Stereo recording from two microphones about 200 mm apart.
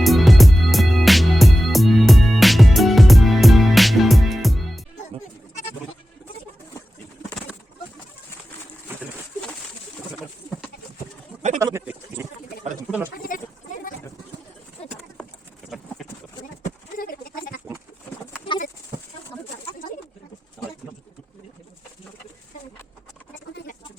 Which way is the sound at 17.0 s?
45° left (ahead or behind).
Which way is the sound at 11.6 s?
10° right (ahead or behind).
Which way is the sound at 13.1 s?
45° left (ahead or behind).